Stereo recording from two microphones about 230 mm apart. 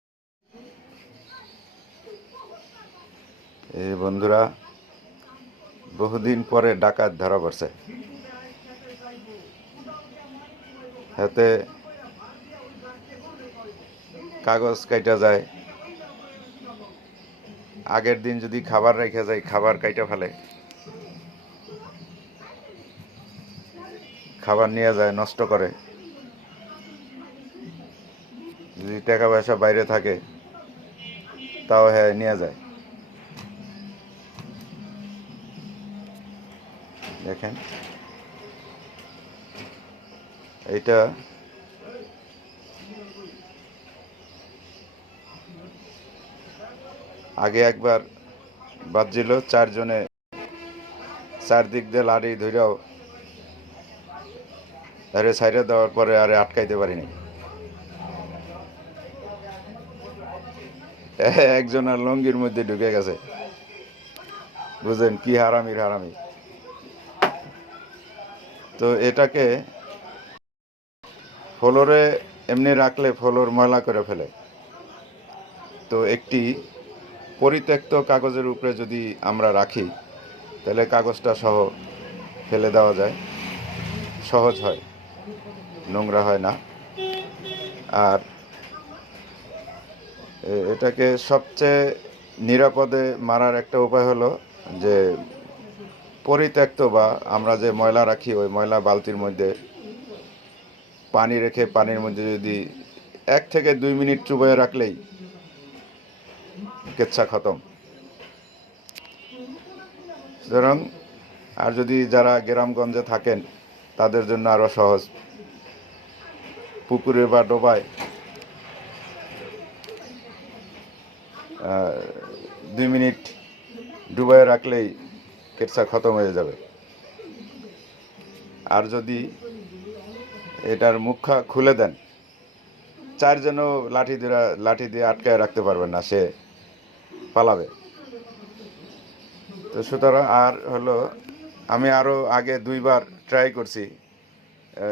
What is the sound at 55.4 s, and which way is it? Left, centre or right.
A man's voice, right.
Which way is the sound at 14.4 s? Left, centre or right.
Centre.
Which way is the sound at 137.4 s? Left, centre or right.
Centre.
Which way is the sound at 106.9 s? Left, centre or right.
Centre.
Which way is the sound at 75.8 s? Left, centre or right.
Centre.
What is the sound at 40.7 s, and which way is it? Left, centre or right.
Speech, centre.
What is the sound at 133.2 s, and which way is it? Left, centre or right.
Speech, centre.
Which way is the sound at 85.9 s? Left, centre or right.
Right.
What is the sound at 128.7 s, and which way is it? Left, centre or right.
Speech, right.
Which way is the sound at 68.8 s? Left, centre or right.
Centre.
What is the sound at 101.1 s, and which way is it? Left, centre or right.
A man's voice, right.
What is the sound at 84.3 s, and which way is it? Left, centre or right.
A man's voice, centre.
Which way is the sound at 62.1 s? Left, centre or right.
Right.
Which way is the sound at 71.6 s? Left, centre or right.
Centre.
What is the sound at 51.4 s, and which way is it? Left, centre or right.
A man's voice, centre.